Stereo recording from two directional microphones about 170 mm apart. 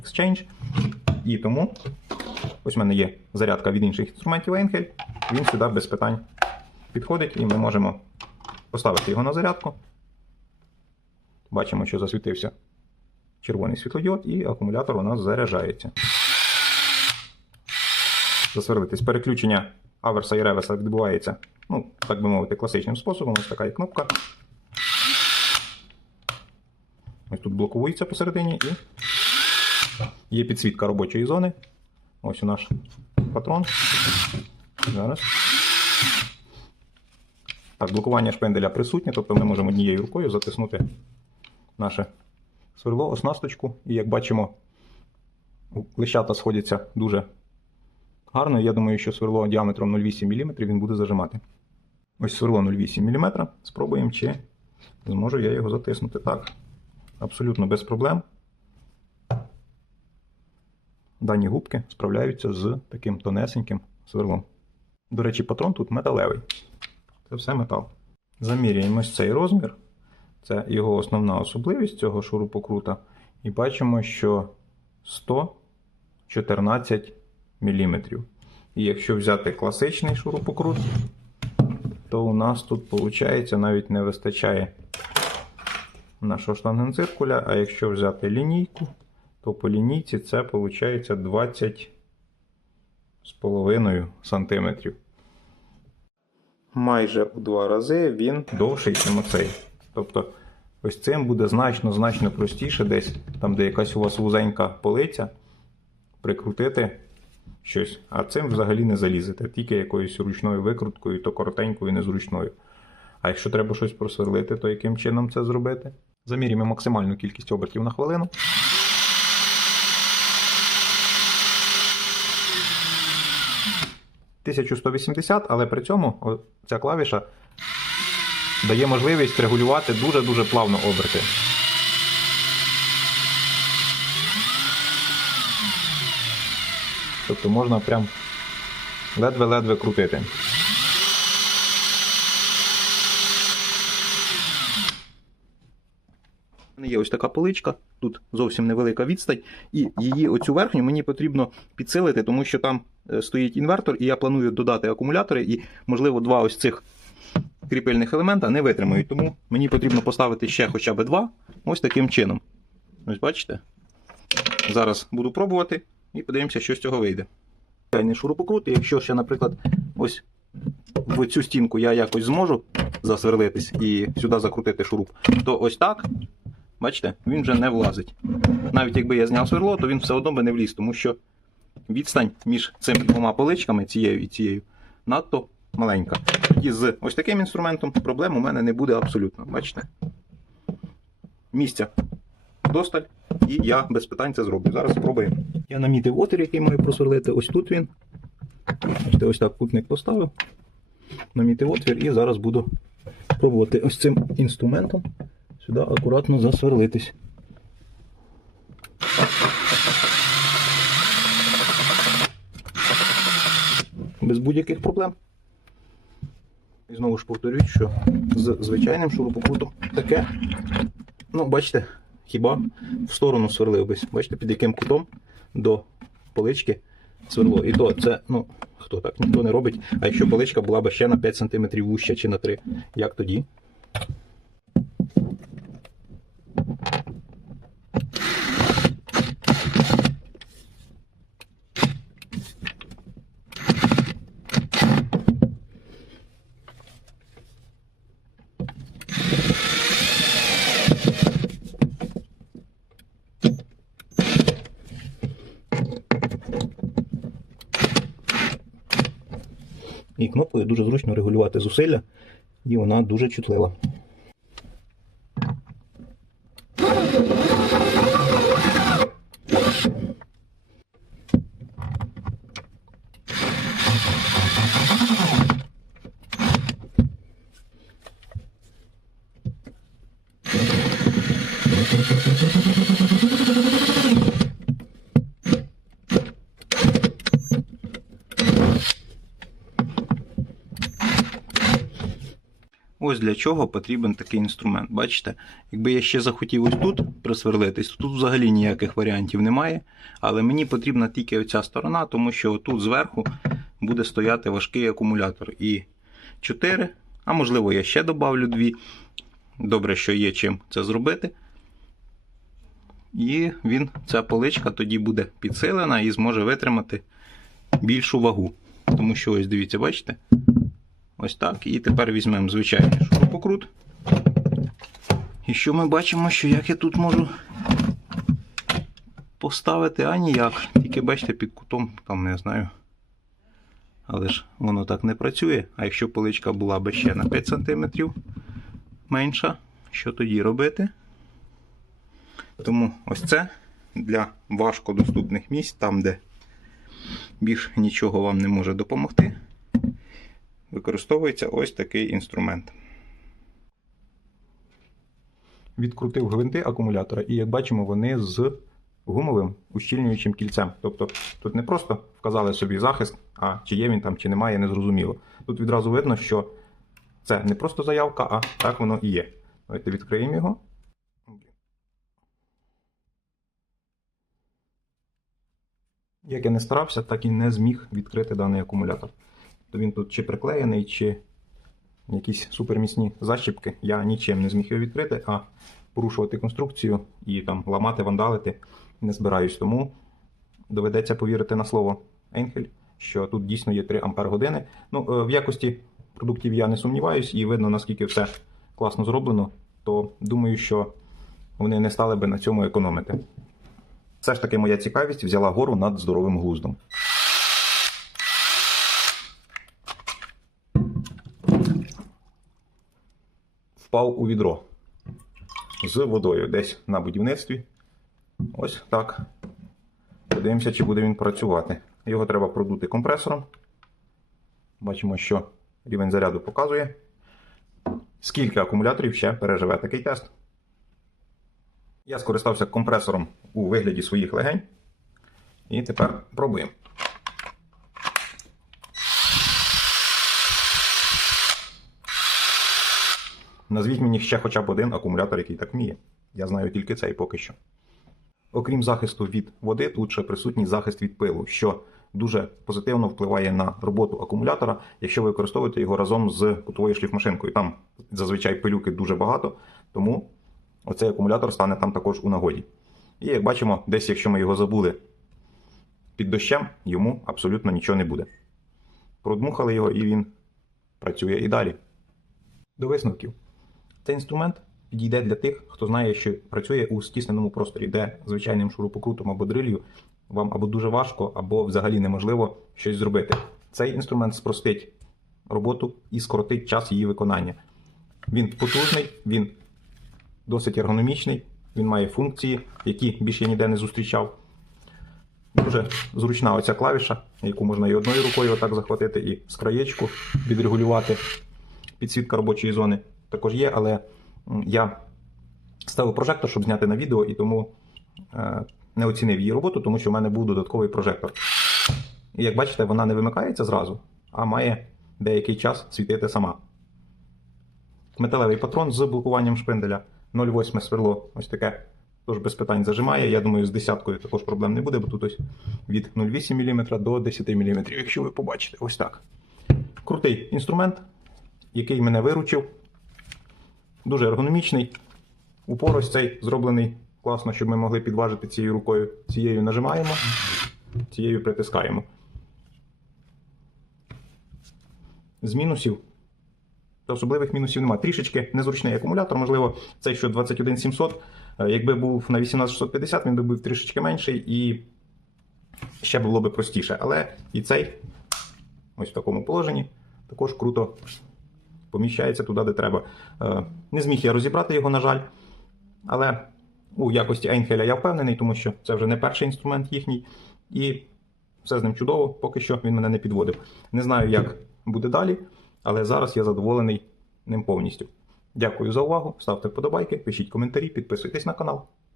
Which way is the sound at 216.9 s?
20° left (ahead or behind).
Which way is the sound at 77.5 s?
25° left (ahead or behind).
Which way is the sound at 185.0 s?
Centre (ahead or behind).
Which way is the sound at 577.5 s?
30° left (ahead or behind).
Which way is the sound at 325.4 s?
Centre (ahead or behind).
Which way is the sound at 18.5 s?
20° left (ahead or behind).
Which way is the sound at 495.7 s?
25° left (ahead or behind).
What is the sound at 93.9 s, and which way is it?
Speech, 10° left (ahead or behind).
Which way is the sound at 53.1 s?
25° left (ahead or behind).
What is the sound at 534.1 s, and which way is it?
Speech, 30° left (ahead or behind).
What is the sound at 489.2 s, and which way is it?
Speech, 20° left (ahead or behind).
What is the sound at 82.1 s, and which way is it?
Speech, 15° left (ahead or behind).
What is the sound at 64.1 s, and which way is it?
Speech, 30° left (ahead or behind).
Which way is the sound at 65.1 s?
10° left (ahead or behind).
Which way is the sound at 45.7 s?
10° left (ahead or behind).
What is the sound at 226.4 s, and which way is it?
Speech, 20° left (ahead or behind).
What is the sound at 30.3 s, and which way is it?
Speech, 20° left (ahead or behind).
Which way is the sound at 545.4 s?
30° left (ahead or behind).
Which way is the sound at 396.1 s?
15° left (ahead or behind).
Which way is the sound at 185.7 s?
20° left (ahead or behind).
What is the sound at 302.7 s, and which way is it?
Speech, centre (ahead or behind).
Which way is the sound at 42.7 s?
10° left (ahead or behind).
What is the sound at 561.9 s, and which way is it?
Speech, 30° left (ahead or behind).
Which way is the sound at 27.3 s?
20° left (ahead or behind).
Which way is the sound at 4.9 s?
5° right (ahead or behind).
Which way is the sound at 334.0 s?
Centre (ahead or behind).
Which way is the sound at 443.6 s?
20° left (ahead or behind).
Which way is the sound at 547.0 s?
25° left (ahead or behind).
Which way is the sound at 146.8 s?
5° right (ahead or behind).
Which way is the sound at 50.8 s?
25° left (ahead or behind).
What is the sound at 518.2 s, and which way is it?
Speech, 30° left (ahead or behind).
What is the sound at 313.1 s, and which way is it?
Speech, 5° left (ahead or behind).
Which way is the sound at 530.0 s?
35° left (ahead or behind).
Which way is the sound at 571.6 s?
25° left (ahead or behind).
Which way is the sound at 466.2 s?
5° left (ahead or behind).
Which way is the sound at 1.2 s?
15° left (ahead or behind).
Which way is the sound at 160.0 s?
5° left (ahead or behind).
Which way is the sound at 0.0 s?
30° left (ahead or behind).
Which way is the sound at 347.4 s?
Centre (ahead or behind).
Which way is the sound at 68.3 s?
15° left (ahead or behind).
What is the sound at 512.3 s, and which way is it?
Speech, 20° left (ahead or behind).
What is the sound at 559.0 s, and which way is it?
Speech, 20° left (ahead or behind).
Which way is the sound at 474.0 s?
30° left (ahead or behind).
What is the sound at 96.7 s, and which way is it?
Speech, 20° left (ahead or behind).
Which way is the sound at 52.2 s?
10° left (ahead or behind).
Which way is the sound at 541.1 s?
25° left (ahead or behind).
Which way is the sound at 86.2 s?
25° left (ahead or behind).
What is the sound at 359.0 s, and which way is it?
Speech, 20° left (ahead or behind).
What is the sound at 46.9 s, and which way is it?
A man's voice, 25° left (ahead or behind).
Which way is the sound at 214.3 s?
45° left (ahead or behind).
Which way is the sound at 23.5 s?
20° left (ahead or behind).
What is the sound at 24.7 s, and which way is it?
Ratchet, centre (ahead or behind).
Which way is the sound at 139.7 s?
10° left (ahead or behind).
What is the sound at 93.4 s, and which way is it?
Speech, 35° left (ahead or behind).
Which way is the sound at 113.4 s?
30° left (ahead or behind).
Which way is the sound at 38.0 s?
25° left (ahead or behind).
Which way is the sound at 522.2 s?
30° left (ahead or behind).